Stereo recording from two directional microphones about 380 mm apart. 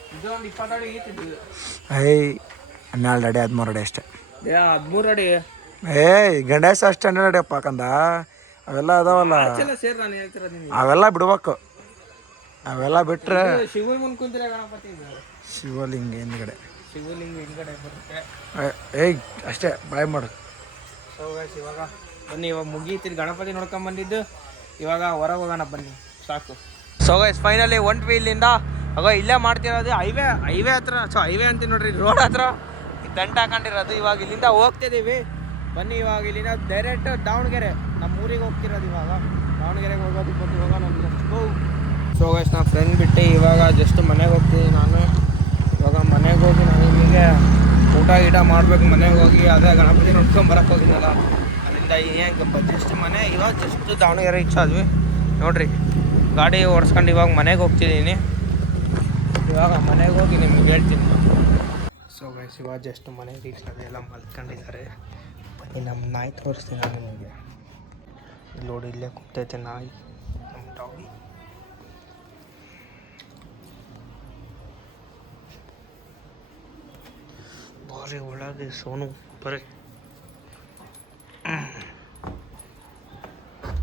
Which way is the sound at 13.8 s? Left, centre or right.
Left.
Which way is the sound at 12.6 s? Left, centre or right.
Centre.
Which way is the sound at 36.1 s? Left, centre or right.
Right.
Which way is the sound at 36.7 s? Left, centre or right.
Centre.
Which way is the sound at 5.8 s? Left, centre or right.
Centre.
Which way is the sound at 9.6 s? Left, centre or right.
Left.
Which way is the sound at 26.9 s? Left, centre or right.
Centre.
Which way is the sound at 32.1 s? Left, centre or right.
Centre.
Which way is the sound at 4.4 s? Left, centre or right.
Left.